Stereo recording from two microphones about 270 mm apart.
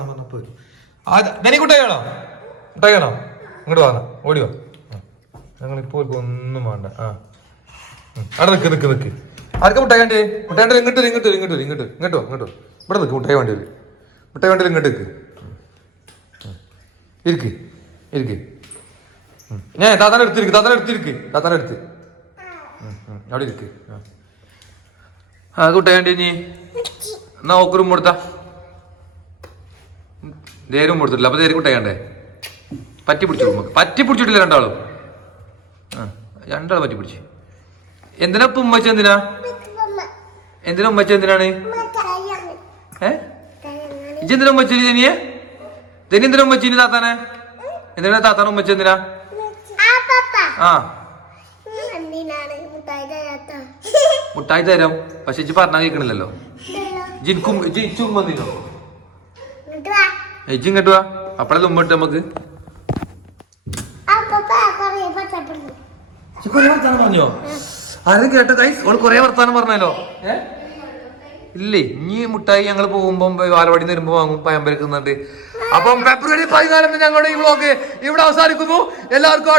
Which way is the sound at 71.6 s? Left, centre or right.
Centre.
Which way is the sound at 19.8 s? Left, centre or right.
Centre.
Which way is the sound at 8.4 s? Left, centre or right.
Centre.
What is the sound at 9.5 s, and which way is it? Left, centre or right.
A man's voice, centre.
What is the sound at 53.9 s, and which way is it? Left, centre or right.
A man's voice, centre.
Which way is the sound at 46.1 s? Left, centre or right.
Centre.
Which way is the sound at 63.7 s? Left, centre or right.
Centre.